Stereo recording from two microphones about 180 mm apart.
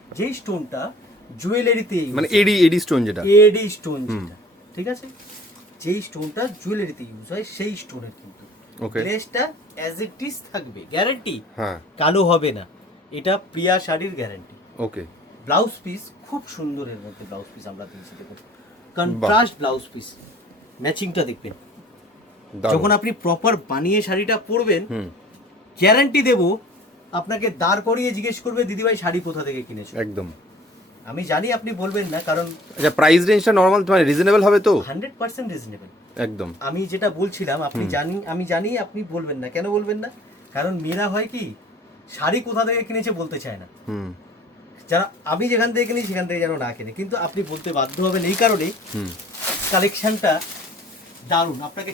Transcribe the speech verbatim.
যেই স্টোনটা জুয়েলারিতে মানে এডি এডি স্টোন যেটা এডি স্টোন যেটা ঠিক আছে, যেই স্টোনটা জুয়েলারিতে ইউজ হয় সেই স্টোনের কিন্তু গ্লেজটা অ্যাজ ইট ইজ থাকবে, গ্যারান্টি। হ্যাঁ, কালো হবে না, এটা প্রিয়া শাড়ির গ্যারান্টি। ওকে, ব্লাউজ পিস খুব সুন্দর, এর মধ্যে ব্লাউজ পিস আমরা দিয়েছি, দেখুন কন্ট্রাস্ট ব্লাউজ পিস, ম্যাচিংটা দেখবেন। যখন আপনি প্রপার বানিয়ে শাড়িটা পরবেন, গ্যারান্টি দেব, আপনাকে দাঁড় করিয়ে জিজ্ঞেস করবে দিদিভাই শাড়ি কোথা থেকে কিনেছো। একদম, আমি জানি আপনি বলবেন না, কারণ আচ্ছা প্রাইস রেঞ্জটা নরমাল মানে রিজনেবল হবে তো? হান্ড্রেড পার্সেন্ট রিজনেবল, একদম। আমি যেটা বলছিলাম আপনি জানি, আমি জানি আপনি বলবেন না, কেন বলবেন না? কারণ মেয়েরা হয় কি শাড়ি কোথা থেকে কিনেছে বলতে চায় না, যারা আমি যেখান থেকে কিনি সেখান থেকে যেন না কিনে, কিন্তু আপনি বলতে বাধ্য হবেন এই কারণে কালেকশনটা দারুণ। আপনাকে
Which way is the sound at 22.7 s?
55° left (ahead or behind).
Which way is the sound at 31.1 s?
15° left (ahead or behind).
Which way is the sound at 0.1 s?
15° left (ahead or behind).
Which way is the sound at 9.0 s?
15° left (ahead or behind).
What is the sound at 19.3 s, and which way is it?
Speech, 30° left (ahead or behind).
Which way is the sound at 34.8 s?
15° left (ahead or behind).